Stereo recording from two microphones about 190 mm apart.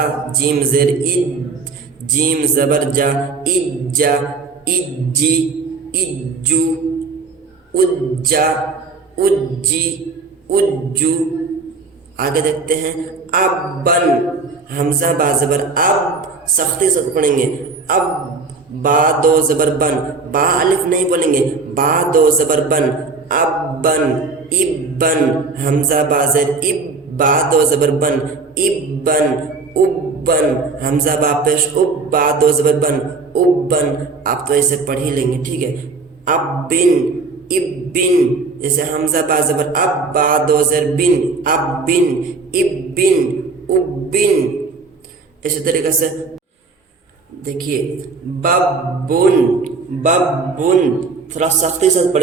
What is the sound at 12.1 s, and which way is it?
Music, 50° right (ahead or behind).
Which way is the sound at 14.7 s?
50° right (ahead or behind).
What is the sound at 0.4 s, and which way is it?
Music, 50° right (ahead or behind).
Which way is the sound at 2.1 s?
50° right (ahead or behind).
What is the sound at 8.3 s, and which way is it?
Music, 55° right (ahead or behind).